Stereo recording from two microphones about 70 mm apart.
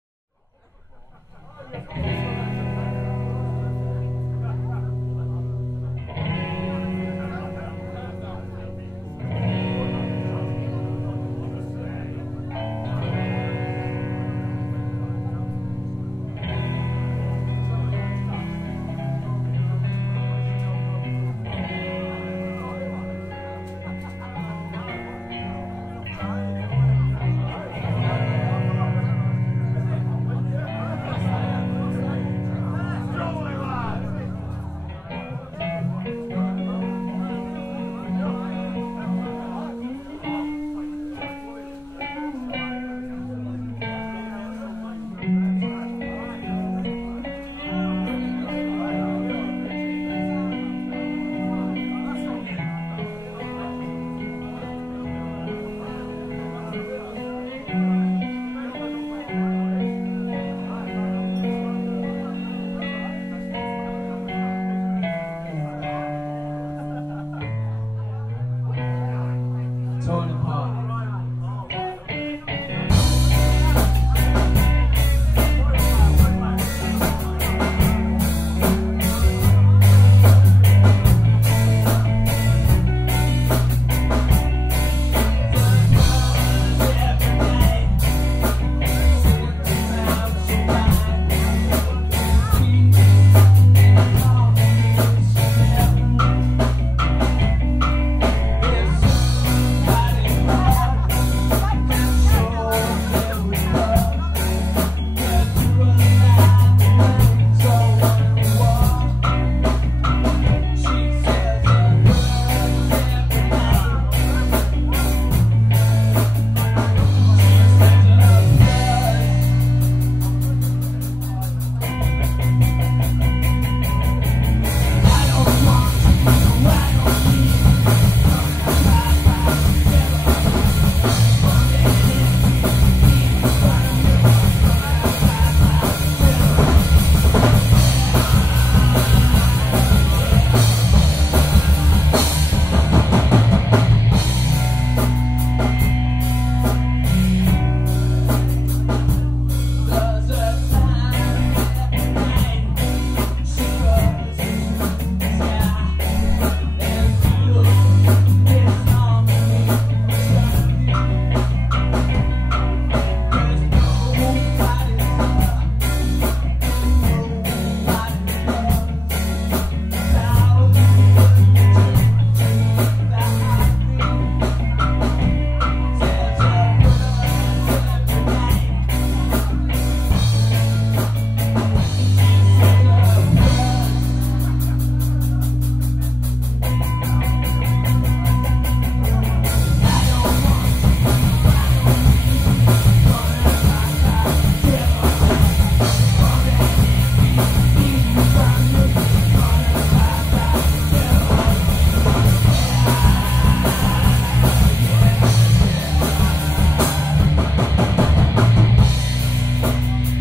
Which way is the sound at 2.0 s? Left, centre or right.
Right.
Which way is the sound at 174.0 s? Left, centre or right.
Right.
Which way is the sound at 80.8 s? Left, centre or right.
Right.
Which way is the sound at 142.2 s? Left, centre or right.
Right.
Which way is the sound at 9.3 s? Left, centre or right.
Right.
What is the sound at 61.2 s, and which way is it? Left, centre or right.
Music, right.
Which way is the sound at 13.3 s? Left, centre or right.
Right.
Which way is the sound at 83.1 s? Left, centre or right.
Right.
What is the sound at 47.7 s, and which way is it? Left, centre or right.
Music, right.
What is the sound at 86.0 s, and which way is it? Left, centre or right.
Music, right.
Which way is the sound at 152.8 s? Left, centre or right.
Right.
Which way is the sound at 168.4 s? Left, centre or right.
Right.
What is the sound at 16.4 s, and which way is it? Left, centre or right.
Music, right.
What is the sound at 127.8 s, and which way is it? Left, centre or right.
Music, right.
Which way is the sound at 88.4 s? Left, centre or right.
Right.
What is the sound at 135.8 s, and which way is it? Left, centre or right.
Music, centre.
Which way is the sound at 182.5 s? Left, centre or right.
Right.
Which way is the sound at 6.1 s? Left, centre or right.
Right.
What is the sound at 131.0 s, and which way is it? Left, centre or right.
Music, right.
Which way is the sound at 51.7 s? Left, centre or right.
Right.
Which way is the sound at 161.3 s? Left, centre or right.
Right.